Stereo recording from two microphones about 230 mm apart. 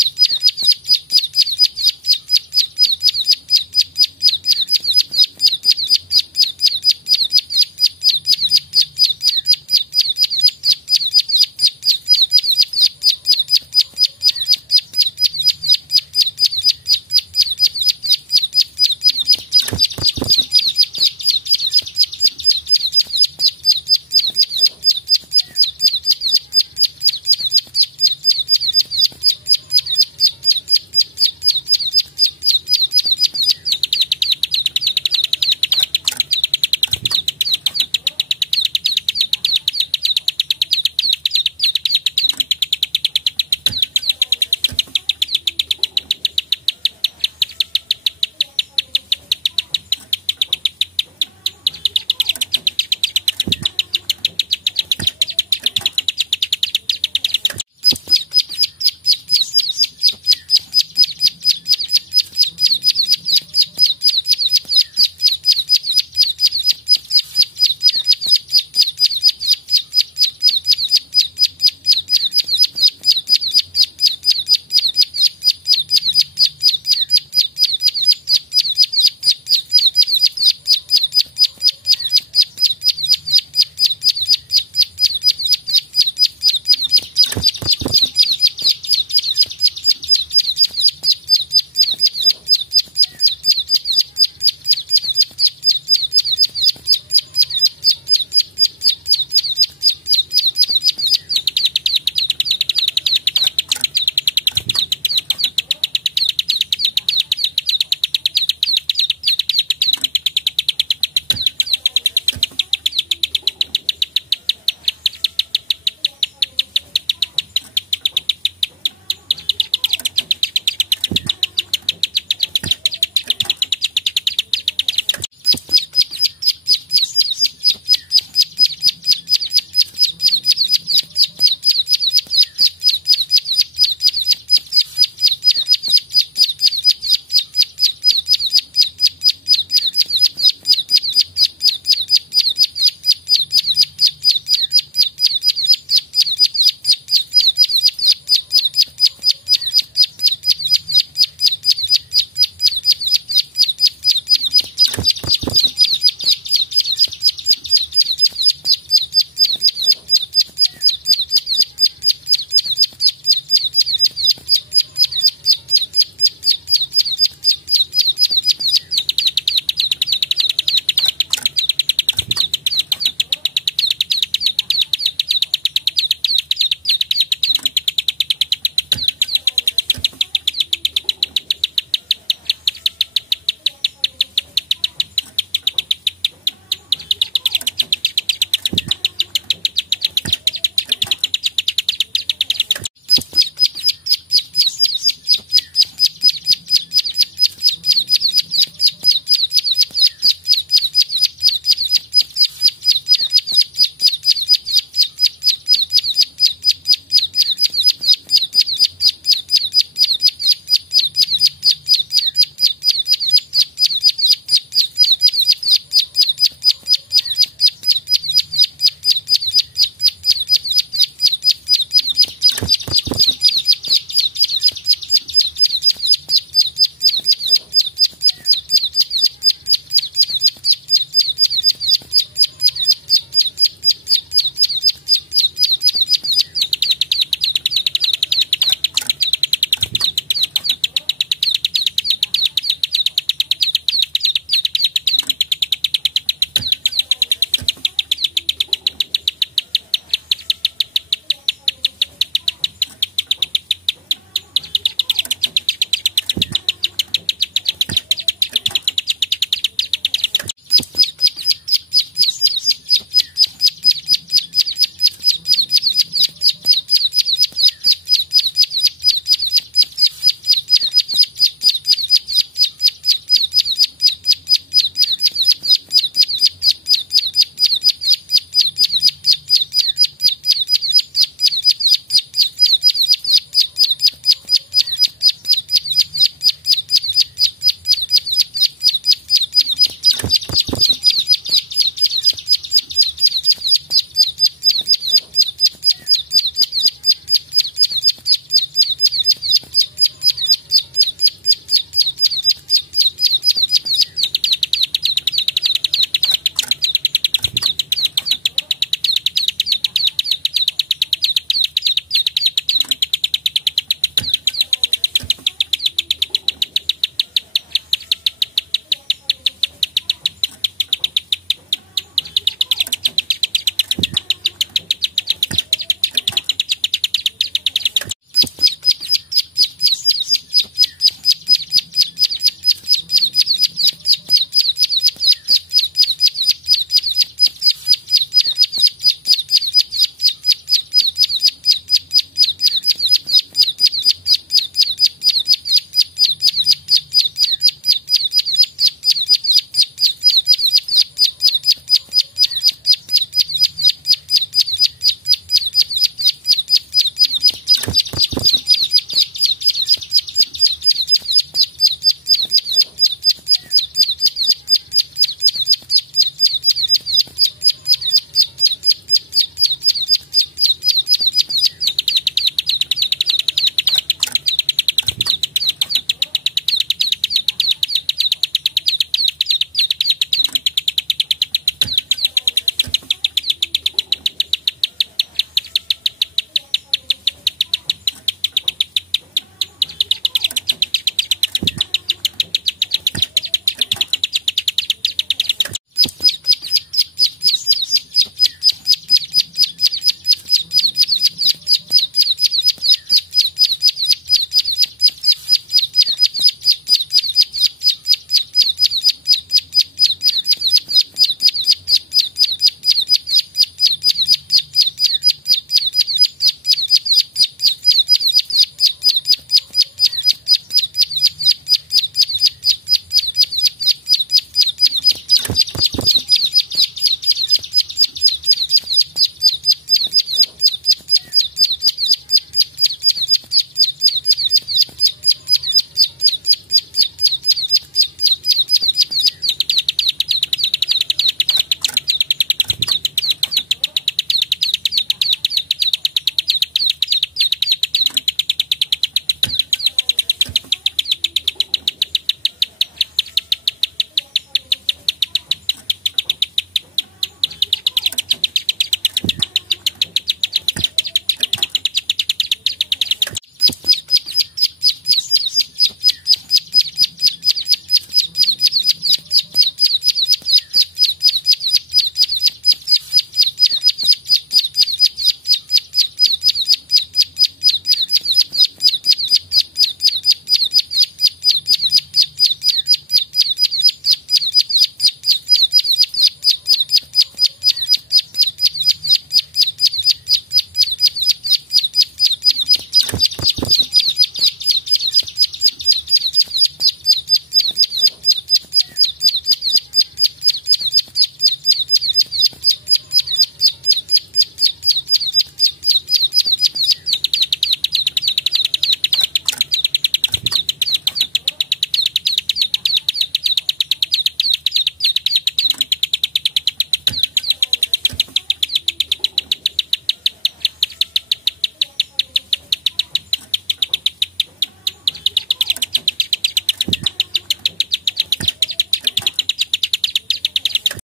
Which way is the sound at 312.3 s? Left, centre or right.
Centre.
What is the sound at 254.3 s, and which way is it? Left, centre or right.
Bird, right.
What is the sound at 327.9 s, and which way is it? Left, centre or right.
Bird, right.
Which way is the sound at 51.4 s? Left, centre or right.
Right.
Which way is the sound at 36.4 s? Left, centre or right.
Centre.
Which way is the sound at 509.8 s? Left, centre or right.
Centre.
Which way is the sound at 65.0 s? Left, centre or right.
Centre.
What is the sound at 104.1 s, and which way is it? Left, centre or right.
Bird, centre.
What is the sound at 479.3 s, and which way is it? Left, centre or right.
Chirp, centre.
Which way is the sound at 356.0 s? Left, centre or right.
Centre.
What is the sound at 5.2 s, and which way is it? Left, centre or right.
Bird, centre.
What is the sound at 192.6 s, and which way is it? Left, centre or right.
Chirp, right.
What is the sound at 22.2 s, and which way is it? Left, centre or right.
Chirp, centre.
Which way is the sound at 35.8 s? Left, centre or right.
Centre.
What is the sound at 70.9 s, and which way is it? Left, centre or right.
Chirp, centre.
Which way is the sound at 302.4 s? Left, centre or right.
Centre.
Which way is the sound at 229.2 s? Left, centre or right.
Centre.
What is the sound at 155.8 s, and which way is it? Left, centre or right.
Chirp, centre.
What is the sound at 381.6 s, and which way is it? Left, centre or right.
Bird, centre.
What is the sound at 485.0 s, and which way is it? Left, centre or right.
Chirp, centre.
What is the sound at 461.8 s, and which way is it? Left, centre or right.
Chirp, centre.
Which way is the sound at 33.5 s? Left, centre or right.
Centre.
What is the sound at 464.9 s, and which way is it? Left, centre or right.
Chirp, centre.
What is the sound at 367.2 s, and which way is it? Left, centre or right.
Bird, centre.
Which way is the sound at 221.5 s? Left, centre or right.
Centre.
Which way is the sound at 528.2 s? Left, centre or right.
Centre.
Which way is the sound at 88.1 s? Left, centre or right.
Centre.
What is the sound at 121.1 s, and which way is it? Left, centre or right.
Bird, centre.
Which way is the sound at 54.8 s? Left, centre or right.
Centre.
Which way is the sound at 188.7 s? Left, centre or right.
Centre.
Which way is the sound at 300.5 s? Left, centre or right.
Centre.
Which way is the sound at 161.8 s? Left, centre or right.
Centre.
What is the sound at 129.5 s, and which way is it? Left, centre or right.
Bird flight, centre.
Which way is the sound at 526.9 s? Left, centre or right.
Centre.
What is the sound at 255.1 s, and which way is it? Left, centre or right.
Bird, right.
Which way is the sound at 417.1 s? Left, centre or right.
Centre.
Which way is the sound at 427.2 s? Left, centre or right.
Centre.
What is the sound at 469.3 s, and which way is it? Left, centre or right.
Bird, centre.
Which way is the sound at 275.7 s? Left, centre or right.
Centre.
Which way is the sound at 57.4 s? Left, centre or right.
Right.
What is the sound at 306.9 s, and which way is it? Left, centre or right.
Bird, centre.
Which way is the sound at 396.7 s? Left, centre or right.
Centre.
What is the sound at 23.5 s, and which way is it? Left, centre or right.
Chirp, centre.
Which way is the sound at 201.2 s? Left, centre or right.
Centre.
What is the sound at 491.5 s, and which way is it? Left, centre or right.
Chirp, centre.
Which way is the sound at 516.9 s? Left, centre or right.
Centre.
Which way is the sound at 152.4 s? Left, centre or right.
Centre.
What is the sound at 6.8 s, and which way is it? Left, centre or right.
Bird, centre.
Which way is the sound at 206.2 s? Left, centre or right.
Centre.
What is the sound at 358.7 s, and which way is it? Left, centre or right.
Chirp, centre.